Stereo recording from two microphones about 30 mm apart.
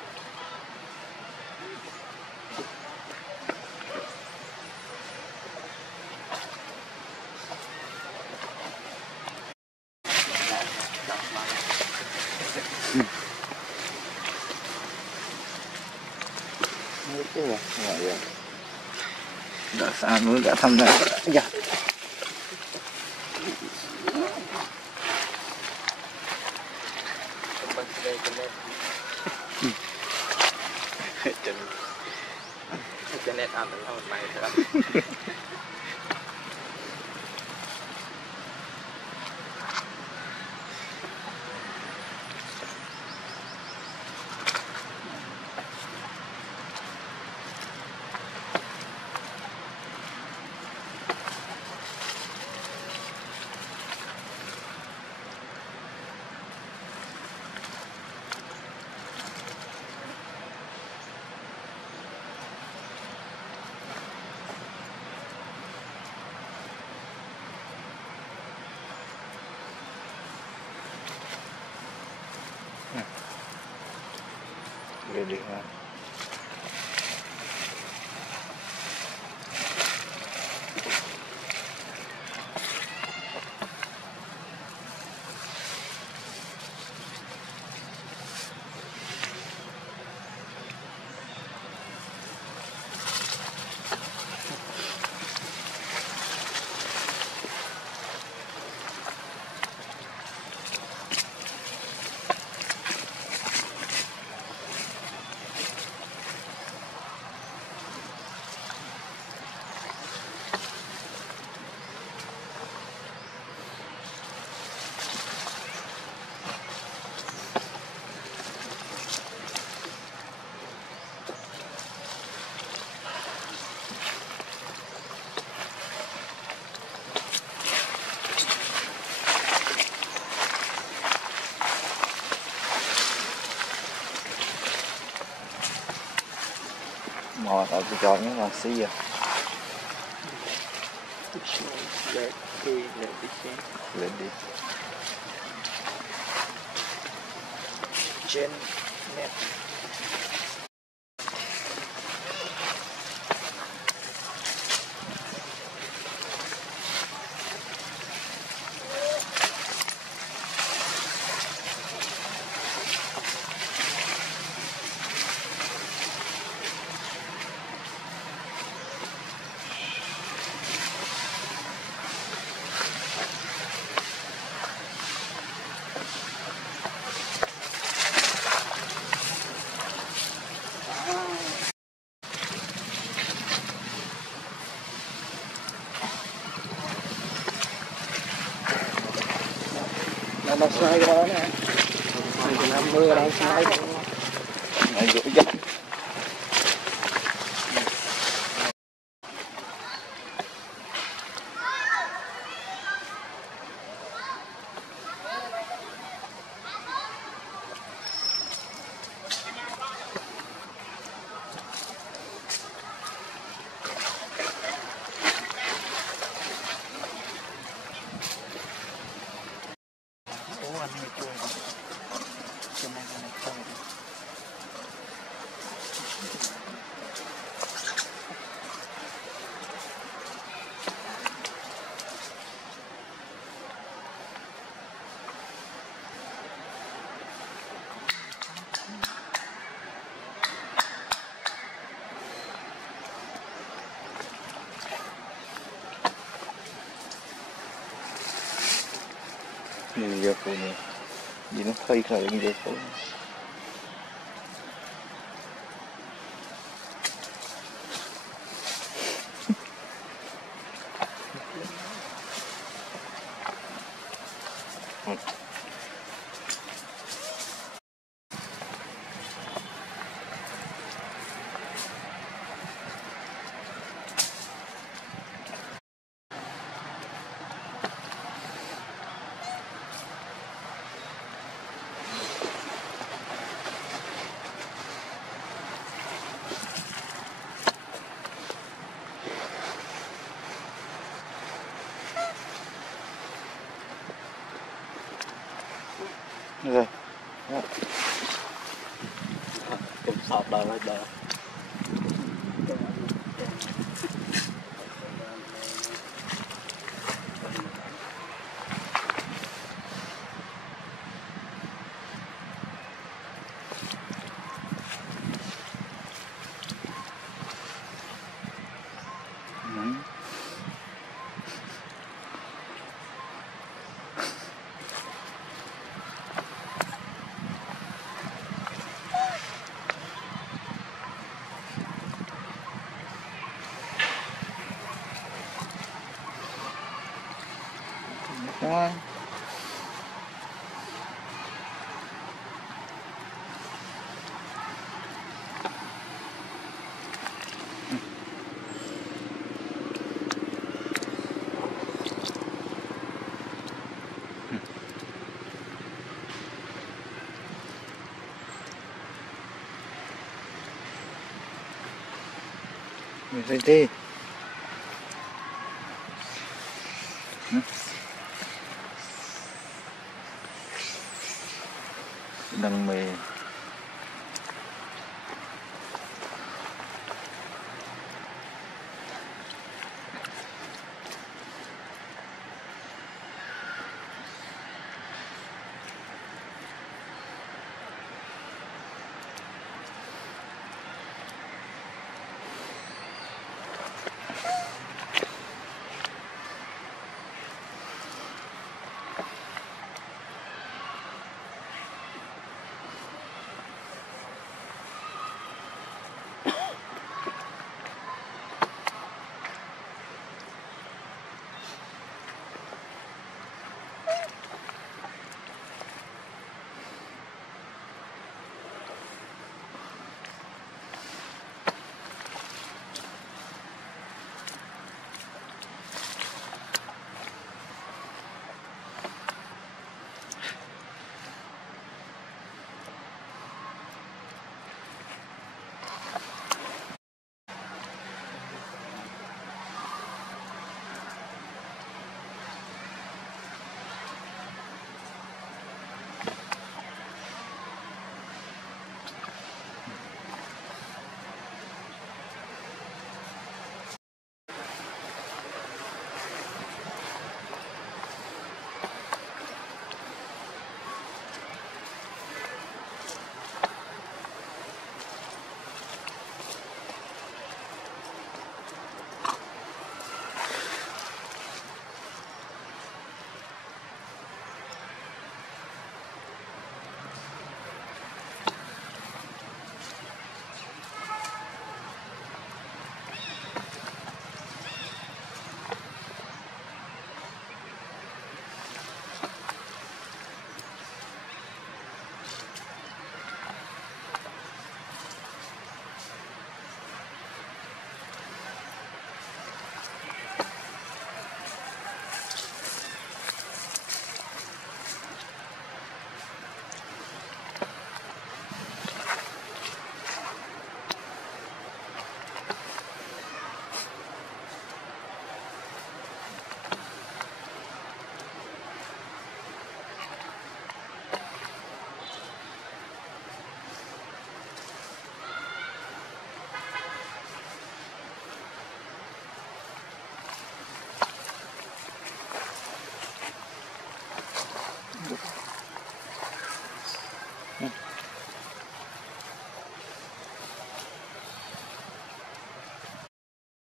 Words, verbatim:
Nggak saan dulu, nggak tham gia. Dạ. Internet ăn được không mày sao? Gede kan. Mò tao cứ cho những con xí giờ. Lên đi. Trên net. Nó xoay cái đó nè, năm mươi đang xoay, này dữ dằn. Nhìn được rồi nè, nhìn nó thay khởi như thế thôi. Rồi. Kiểm soát đó là đó. Đó. Mình phải đi. Đằng mì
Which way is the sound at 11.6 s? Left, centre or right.
Centre.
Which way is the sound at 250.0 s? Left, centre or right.
Centre.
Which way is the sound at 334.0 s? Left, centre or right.
Right.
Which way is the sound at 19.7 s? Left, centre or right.
Centre.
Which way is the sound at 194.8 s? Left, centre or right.
Right.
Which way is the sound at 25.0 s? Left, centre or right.
Right.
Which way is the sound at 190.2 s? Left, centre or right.
Left.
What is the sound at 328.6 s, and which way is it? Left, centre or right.
Honk, centre.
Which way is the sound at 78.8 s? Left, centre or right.
Right.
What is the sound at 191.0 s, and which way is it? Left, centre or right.
Speech, right.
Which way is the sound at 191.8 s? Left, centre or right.
Right.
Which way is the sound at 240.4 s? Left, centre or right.
Left.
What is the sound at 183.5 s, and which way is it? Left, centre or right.
Vehicle, right.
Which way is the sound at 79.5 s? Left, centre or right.
Right.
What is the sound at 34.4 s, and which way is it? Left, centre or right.
Speech, centre.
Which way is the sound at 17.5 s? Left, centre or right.
Centre.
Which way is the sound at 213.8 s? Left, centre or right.
Right.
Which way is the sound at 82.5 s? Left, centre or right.
Left.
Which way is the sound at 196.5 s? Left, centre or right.
Right.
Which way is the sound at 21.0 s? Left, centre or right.
Centre.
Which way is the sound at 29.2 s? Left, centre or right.
Right.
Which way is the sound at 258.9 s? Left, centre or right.
Left.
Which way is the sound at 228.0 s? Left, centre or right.
Left.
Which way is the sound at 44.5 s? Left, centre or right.
Centre.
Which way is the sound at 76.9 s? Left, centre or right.
Right.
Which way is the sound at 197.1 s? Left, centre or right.
Centre.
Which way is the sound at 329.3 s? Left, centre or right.
Centre.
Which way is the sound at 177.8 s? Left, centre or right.
Centre.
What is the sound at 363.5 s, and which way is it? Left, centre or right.
Speech, centre.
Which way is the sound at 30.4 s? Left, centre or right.
Centre.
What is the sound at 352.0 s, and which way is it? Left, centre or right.
Squish, centre.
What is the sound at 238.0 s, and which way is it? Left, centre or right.
Music, left.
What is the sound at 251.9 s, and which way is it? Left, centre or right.
Speech, left.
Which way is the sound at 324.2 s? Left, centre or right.
Centre.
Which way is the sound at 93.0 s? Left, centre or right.
Left.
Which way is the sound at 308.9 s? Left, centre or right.
Centre.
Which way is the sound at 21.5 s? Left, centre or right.
Right.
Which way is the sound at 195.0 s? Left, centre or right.
Right.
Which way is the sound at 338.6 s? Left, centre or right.
Centre.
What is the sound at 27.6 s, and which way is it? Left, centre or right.
Boat, right.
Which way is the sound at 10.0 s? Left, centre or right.
Right.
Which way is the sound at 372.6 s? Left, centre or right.
Left.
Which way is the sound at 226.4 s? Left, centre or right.
Centre.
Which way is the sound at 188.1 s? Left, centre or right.
Left.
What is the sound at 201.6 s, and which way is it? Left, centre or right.
Children playing, centre.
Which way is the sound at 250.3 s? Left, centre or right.
Centre.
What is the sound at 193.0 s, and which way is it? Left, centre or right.
Speech, right.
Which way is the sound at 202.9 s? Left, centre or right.
Centre.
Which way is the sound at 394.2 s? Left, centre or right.
Centre.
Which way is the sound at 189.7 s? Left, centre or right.
Centre.